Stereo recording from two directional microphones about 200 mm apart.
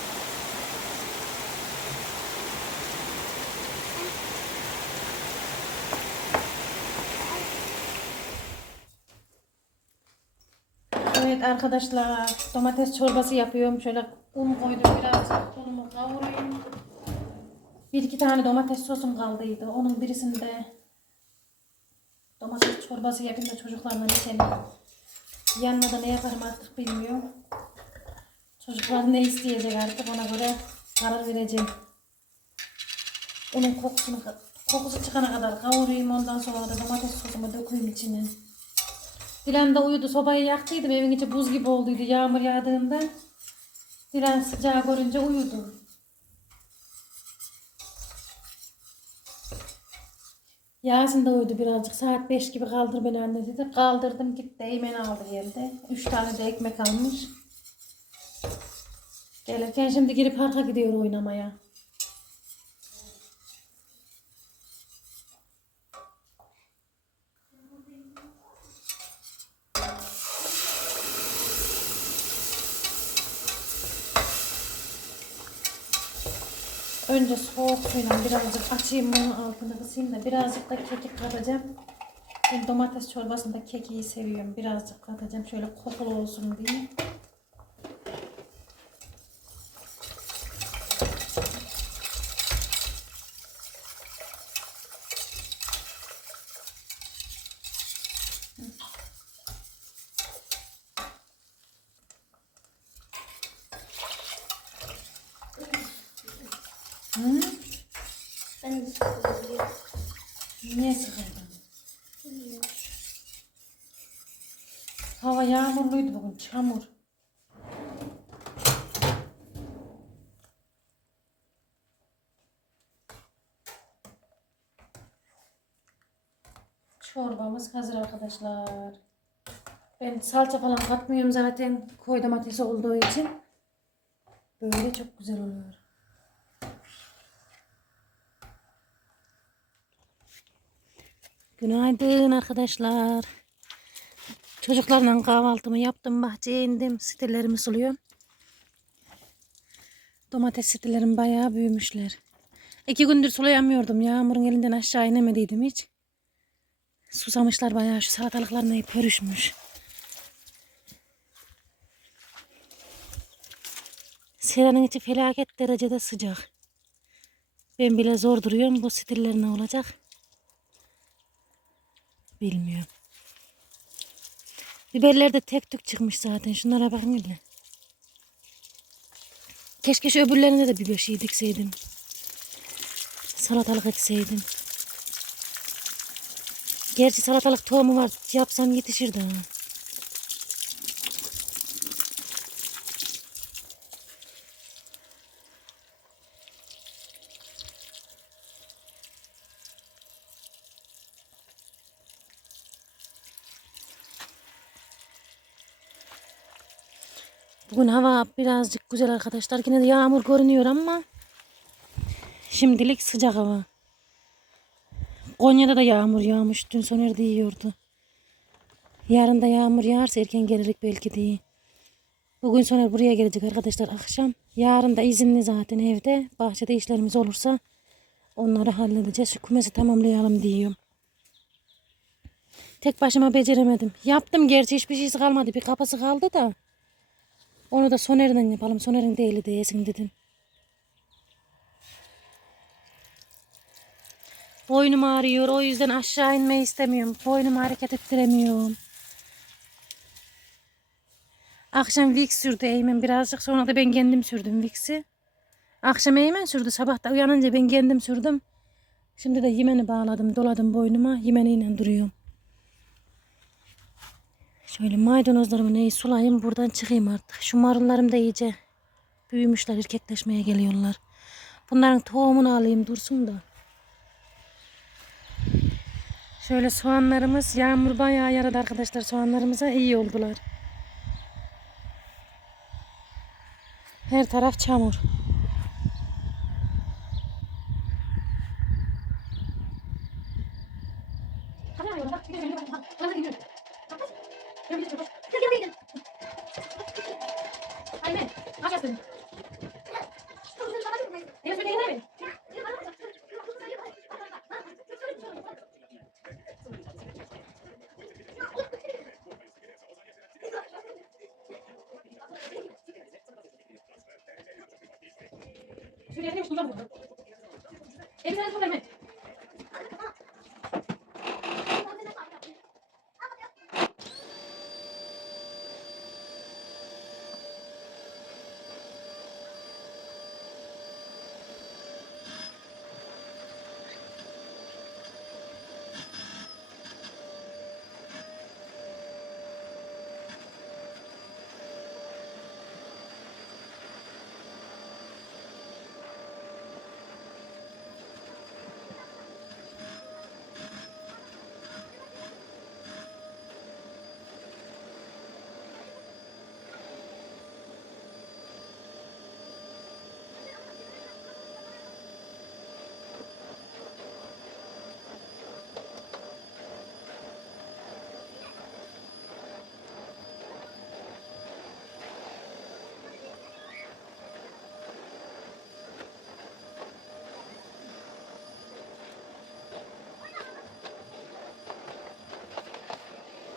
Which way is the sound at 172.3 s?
35° right (ahead or behind).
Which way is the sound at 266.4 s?
5° right (ahead or behind).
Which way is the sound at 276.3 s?
15° right (ahead or behind).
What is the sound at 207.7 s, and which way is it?
Speech, 20° right (ahead or behind).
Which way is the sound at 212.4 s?
35° right (ahead or behind).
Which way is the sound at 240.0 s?
40° right (ahead or behind).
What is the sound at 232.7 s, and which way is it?
Speech, 25° right (ahead or behind).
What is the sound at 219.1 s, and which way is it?
Speech, 40° right (ahead or behind).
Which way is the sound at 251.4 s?
25° right (ahead or behind).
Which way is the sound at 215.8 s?
30° right (ahead or behind).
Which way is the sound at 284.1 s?
20° right (ahead or behind).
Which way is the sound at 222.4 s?
40° right (ahead or behind).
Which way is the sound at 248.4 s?
10° right (ahead or behind).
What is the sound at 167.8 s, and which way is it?
Speech, 30° right (ahead or behind).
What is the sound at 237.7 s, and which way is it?
Speech, 50° right (ahead or behind).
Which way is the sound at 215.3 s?
30° right (ahead or behind).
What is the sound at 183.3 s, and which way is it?
Speech, 35° right (ahead or behind).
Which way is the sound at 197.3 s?
25° right (ahead or behind).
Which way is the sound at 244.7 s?
30° right (ahead or behind).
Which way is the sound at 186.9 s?
35° right (ahead or behind).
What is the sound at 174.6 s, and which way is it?
Speech, 40° right (ahead or behind).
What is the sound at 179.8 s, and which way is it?
Speech, 45° right (ahead or behind).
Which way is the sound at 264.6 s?
35° right (ahead or behind).